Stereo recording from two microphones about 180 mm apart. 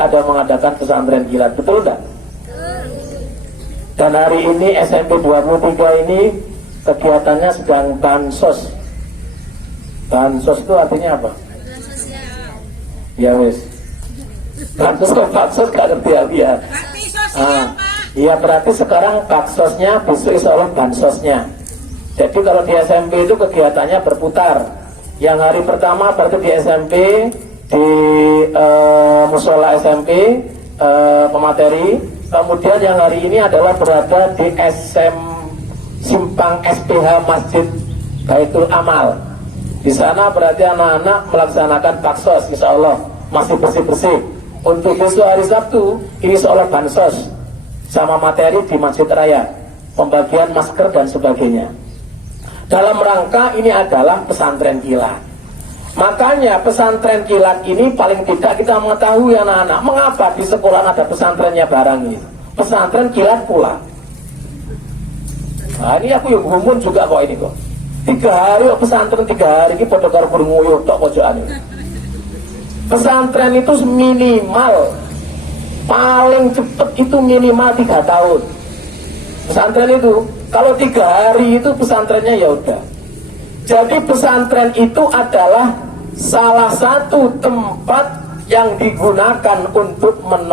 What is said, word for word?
ada mengadakan pesantren kilat, betul enggak? Dan hari ini S M P dua puluh tiga ini kegiatannya sedang bansos. Bansos itu artinya apa? Ya wis. Bansos kok bansos gak ngerti ya. Ah, iya berarti sekarang bansosnya, besok insya Allah bansosnya. Jadi kalau di S M P itu kegiatannya berputar. Yang hari pertama berarti di S M P, di uh, musola S M P uh, pemateri. Kemudian yang hari ini adalah berada di S M Simpang S P H Masjid Baitul Amal. Di sana berarti anak-anak melaksanakan baksos, insya Allah masih bersih-bersih. Untuk besok hari Sabtu ini seolah bansos sama materi di Masjid Raya, pembagian masker dan sebagainya. Dalam rangka ini adalah pesantren kilat. Makanya pesantren kilat ini paling tidak kita mengetahui anak-anak mengapa di sekolah ada pesantrennya barang ini. Pesantren kilat pula. Nah ini aku yang gumun juga kok ini kok. Tiga hari pesantren tiga hari ini pada karo bernguyuh tok pojokan ini. Pesantren itu minimal paling cepat itu minimal tiga tahun. Pesantren itu kalau tiga hari itu pesantrennya ya udah. Jadi pesantren itu adalah salah satu tempat yang digunakan untuk men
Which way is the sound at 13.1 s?
35° right (ahead or behind).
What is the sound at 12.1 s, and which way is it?
Vehicle, 60° right (ahead or behind).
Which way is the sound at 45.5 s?
30° right (ahead or behind).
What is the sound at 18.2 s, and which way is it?
Speech, 30° right (ahead or behind).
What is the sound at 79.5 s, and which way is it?
Speech, 30° right (ahead or behind).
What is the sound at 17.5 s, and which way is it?
Music, 65° right (ahead or behind).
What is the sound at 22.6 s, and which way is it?
Speech, 30° right (ahead or behind).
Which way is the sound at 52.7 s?
30° right (ahead or behind).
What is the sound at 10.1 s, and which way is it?
Speech, 35° right (ahead or behind).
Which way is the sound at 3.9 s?
30° right (ahead or behind).